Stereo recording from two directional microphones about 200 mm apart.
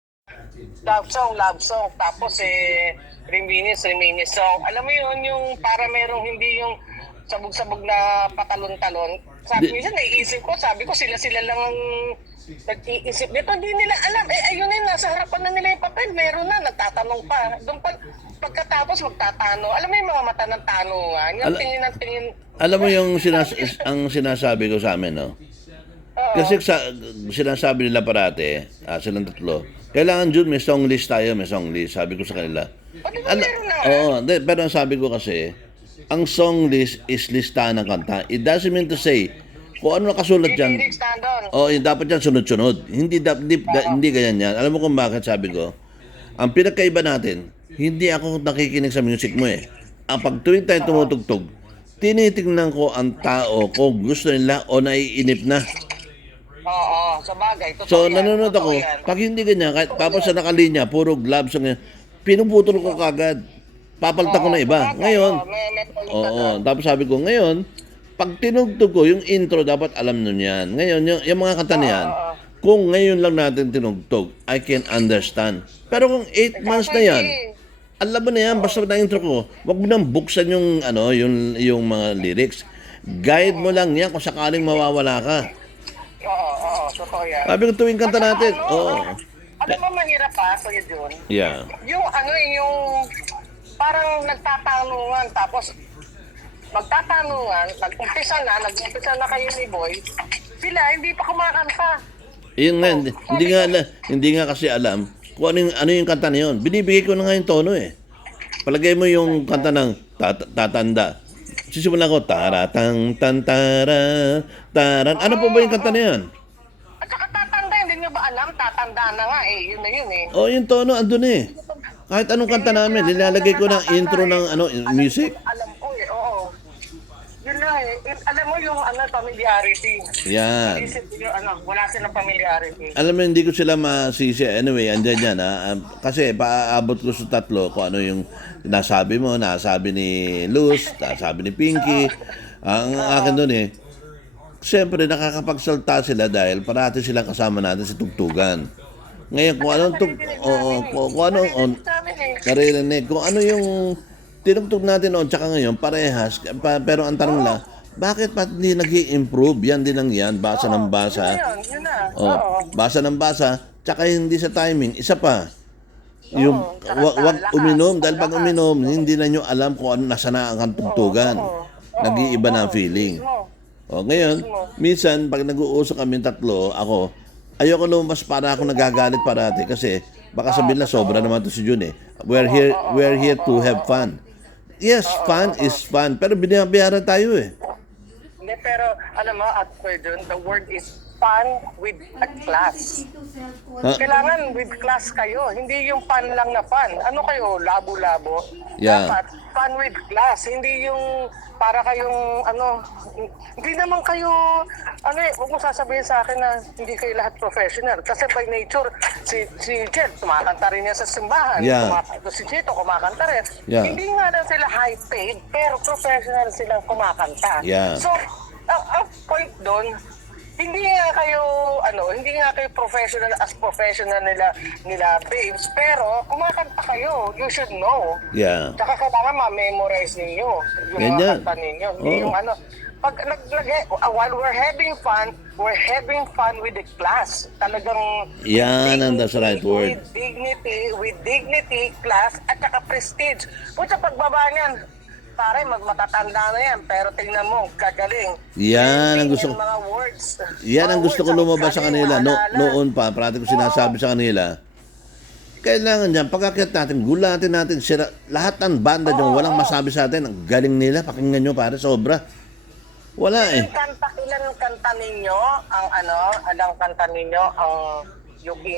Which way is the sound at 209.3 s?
20° right (ahead or behind).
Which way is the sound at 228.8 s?
40° right (ahead or behind).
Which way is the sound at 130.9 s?
35° right (ahead or behind).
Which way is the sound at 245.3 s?
30° right (ahead or behind).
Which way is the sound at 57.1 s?
55° right (ahead or behind).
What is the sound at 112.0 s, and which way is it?
Mantra, centre (ahead or behind).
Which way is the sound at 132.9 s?
10° left (ahead or behind).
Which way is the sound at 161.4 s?
30° right (ahead or behind).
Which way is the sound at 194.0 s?
40° right (ahead or behind).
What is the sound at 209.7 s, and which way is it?
A woman's voice, 35° right (ahead or behind).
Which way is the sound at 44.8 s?
Centre (ahead or behind).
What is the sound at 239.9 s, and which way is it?
Music, 30° right (ahead or behind).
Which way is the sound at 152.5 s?
15° left (ahead or behind).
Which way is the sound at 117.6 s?
35° right (ahead or behind).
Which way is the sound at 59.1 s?
Centre (ahead or behind).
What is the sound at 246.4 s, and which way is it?
Speech, 35° right (ahead or behind).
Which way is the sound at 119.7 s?
25° right (ahead or behind).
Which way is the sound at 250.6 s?
15° left (ahead or behind).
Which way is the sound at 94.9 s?
40° right (ahead or behind).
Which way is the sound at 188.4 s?
30° right (ahead or behind).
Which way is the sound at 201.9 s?
35° right (ahead or behind).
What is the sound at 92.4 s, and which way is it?
Speech, 50° right (ahead or behind).